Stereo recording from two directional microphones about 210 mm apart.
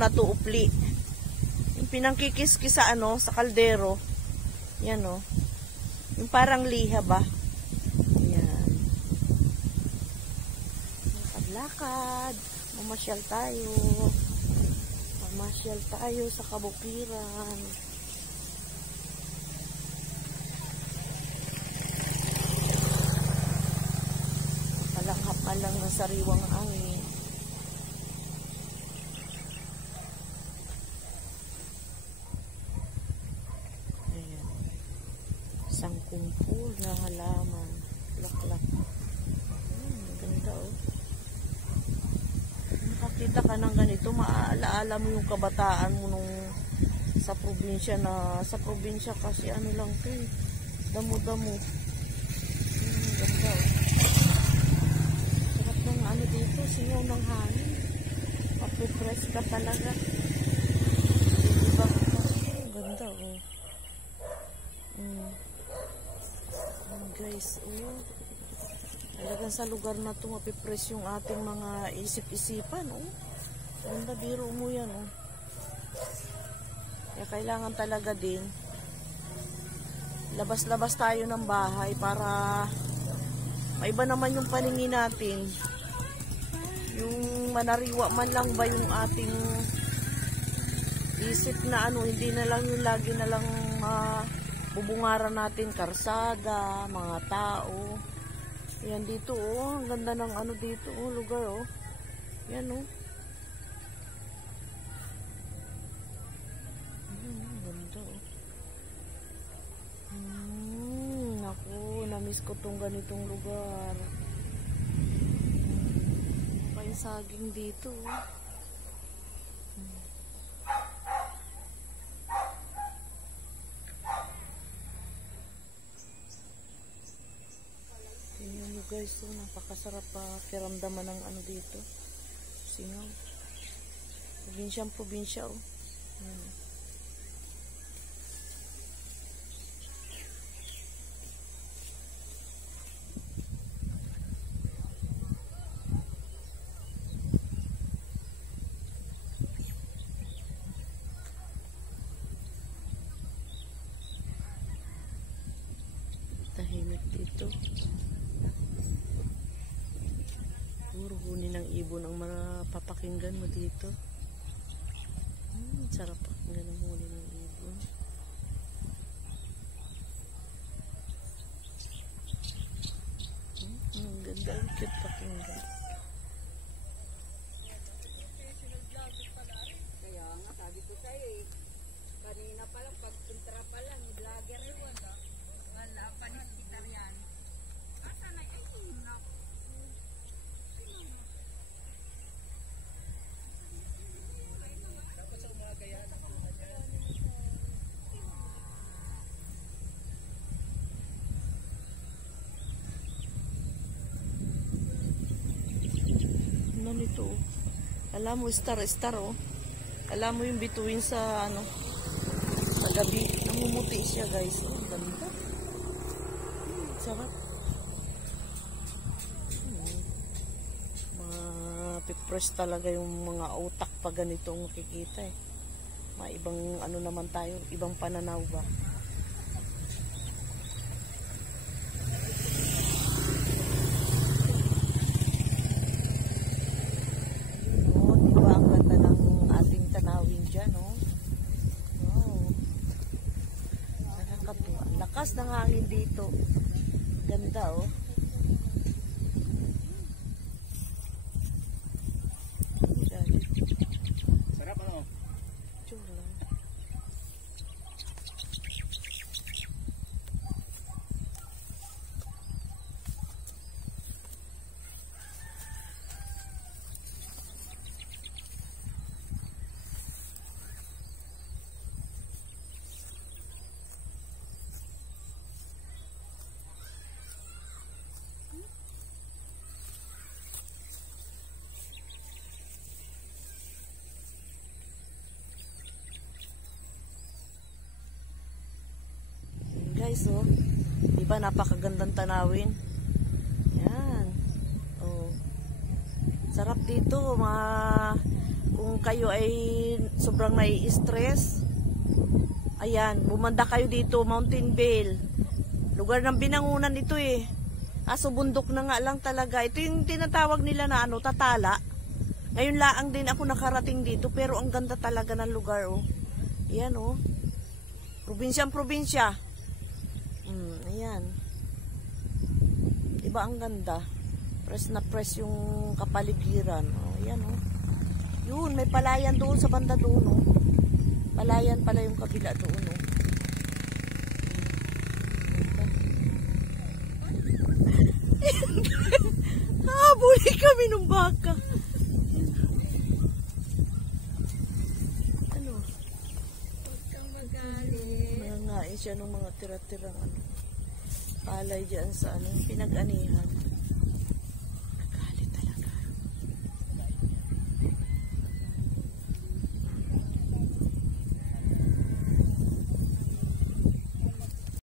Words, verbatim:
natuupli. Yung pinangkikis-kis sa ano, sa kaldero. Yan o. Yung parang liha ba? Yan. Lakad-lakad. Mamasyal tayo. Mamasyal tayo sa kabukiran. Palanghap ka lang ng sariwang angin. Ayan. Isang kumpul na halaman. Laklak. Hmm, ganda oh. Nakakita ka ng ganito, maaalaala mo yung kabataan mo nung sa probinsya na, sa probinsya kasi ano lang ito eh. Damo-damo. Hmm, ganda oh. Ano dito, singaw ng hangin. Mapipress ka talaga. Diba? Ang ganda, oh. Mm. Oh, guys, oh. Talagang sa lugar na ito, mapipress yung ating mga isip-isipan, oh. Ganda, biro mo yan, oh. Kaya kailangan talaga din labas-labas tayo ng bahay para maiba naman yung paningin natin. Yung manariwa man lang ba yung ating isip na ano, hindi na lang yung lagi na lang uh, bubungaran natin, karsada, mga tao. Yan dito oh, ang ganda ng ano dito oh, lugar oh. Yan oh. Hmm, ang ganda oh. Hmm, naku, namiss ko tong ganitong lugar. Saging dito. Hmm. Tingnan nyo guys, oh, napakasarap pa kiramdaman ng ano dito. Singaw. Probinsyang probinsya oh. Hmm. Tahimik dito. Puro huni ng ibon ang mapapakinggan mo dito. Hmm, sarap pakinggan ang huni ng ibon. Hmm, ang ganda. Ang cute pakinggan. Kaya nga, sabi ko sa'yo eh. Kanina pa lang, pagpuntra pa lang, vlogger yun. Wala, panis-kitar yan. Asa na, ay, naku. Dapat sa umaga yan. Ano nito? Alam mo, star-star oh. Alam mo yung bituin sa ano, sa gabi. Namumuti siya guys. Oh, ganda. Sarap. Pipress talaga yung mga utak pa ganitong makikita eh. May ibang ano naman tayo, ibang pananaw ba. Oh, diba ang ganda ng ating tanawin dyan, oh. Wow. Nakakatuwa. Lakas ng hangin dito. Ganda, oh. Guys, oh. Diba napakagandang tanawin? Yan. Oh. Sarap dito, mga kung kayo ay sobrang nai-stress. Ayan, bumanda kayo dito, Mountain Vale. Lugar ng binangunan ito eh. Aso bundok na nga lang talaga. Ito yung tinatawag nila na ano, Tatala. Ngayon laang din ako nakarating dito, pero ang ganda talaga ng lugar, oh. Ayan, oh. Probinsyang probinsya. Hmm, ayan. Diba ang ganda? Press na press yung kapaligiran. Oh, ayan, oh. Yun, may palayan doon sa banda doon, oh. Palayan pala yung kabila doon, oh. Habulin kami ng baka. Ano? Huwag kang magalit. Nangain siya ng mga tira-tirang ano. Palay dyan sa ano, pinag-anihan. Nagalit talaga.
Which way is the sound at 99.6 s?
10° left (ahead or behind).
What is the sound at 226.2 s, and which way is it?
Speech, centre (ahead or behind).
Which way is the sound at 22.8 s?
15° left (ahead or behind).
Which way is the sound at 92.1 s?
55° left (ahead or behind).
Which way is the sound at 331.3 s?
Centre (ahead or behind).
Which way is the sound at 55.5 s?
20° left (ahead or behind).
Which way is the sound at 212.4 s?
15° left (ahead or behind).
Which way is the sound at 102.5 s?
5° left (ahead or behind).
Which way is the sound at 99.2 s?
Centre (ahead or behind).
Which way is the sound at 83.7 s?
Centre (ahead or behind).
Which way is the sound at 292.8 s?
55° left (ahead or behind).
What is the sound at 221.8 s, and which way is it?
Speech, centre (ahead or behind).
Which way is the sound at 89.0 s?
50° left (ahead or behind).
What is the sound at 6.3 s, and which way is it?
Speech, 5° left (ahead or behind).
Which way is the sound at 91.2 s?
50° left (ahead or behind).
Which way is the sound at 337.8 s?
Centre (ahead or behind).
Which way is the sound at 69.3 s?
Centre (ahead or behind).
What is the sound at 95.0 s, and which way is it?
Speech, 10° left (ahead or behind).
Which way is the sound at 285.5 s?
50° right (ahead or behind).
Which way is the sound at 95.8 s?
Centre (ahead or behind).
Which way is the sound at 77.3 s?
Centre (ahead or behind).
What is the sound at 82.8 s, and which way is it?
Vehicle, 15° left (ahead or behind).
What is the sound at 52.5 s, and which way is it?
Vehicle, 50° right (ahead or behind).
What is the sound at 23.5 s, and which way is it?
Vehicle, 5° right (ahead or behind).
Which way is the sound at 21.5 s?
40° left (ahead or behind).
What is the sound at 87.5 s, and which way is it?
Speech, centre (ahead or behind).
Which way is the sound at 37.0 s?
Centre (ahead or behind).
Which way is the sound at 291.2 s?
Centre (ahead or behind).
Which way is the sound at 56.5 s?
35° left (ahead or behind).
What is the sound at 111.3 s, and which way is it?
Snake, 5° left (ahead or behind).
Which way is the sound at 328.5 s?
Centre (ahead or behind).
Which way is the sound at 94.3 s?
50° left (ahead or behind).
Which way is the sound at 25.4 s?
Centre (ahead or behind).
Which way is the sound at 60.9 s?
25° left (ahead or behind).